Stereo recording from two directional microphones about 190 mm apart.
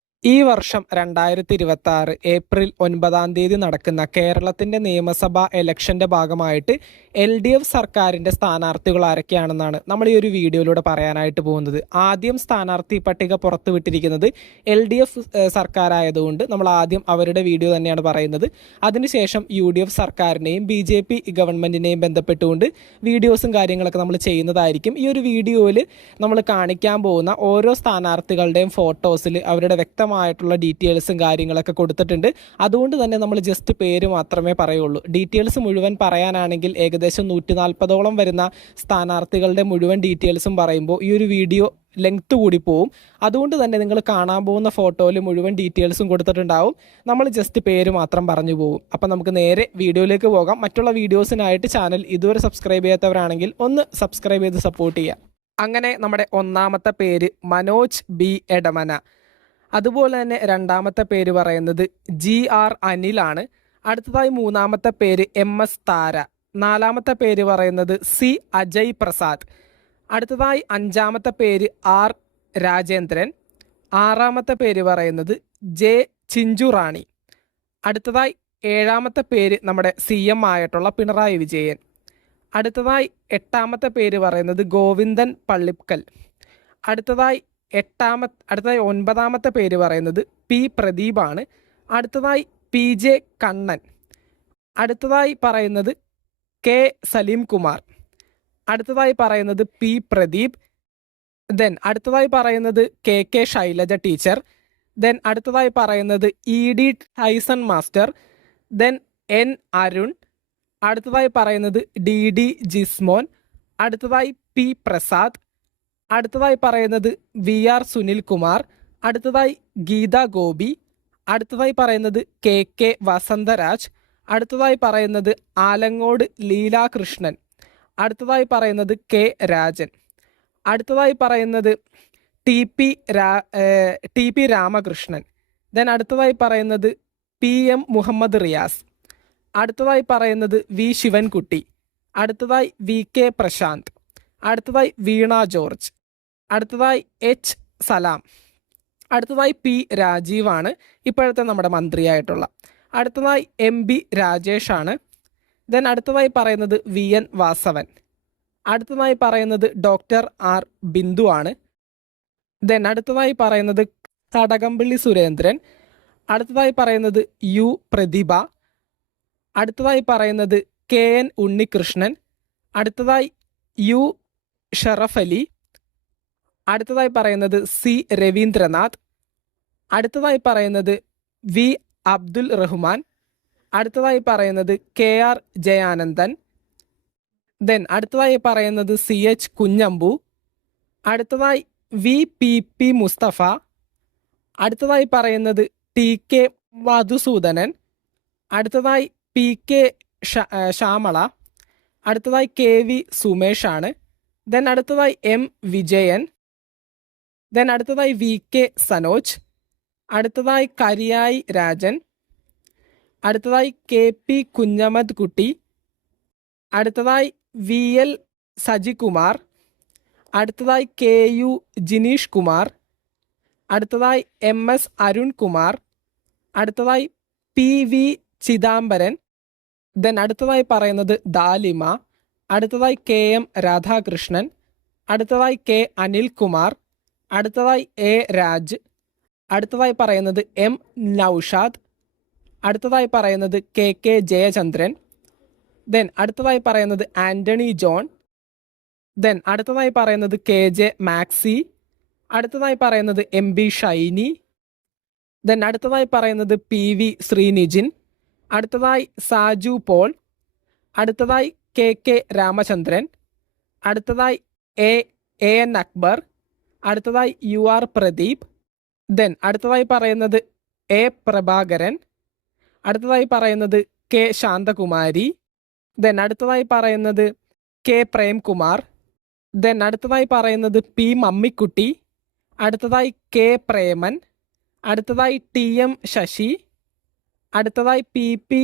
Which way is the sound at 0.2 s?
40° right (ahead or behind).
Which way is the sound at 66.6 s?
55° right (ahead or behind).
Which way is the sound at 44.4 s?
40° right (ahead or behind).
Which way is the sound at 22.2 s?
40° right (ahead or behind).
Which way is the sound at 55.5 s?
55° right (ahead or behind).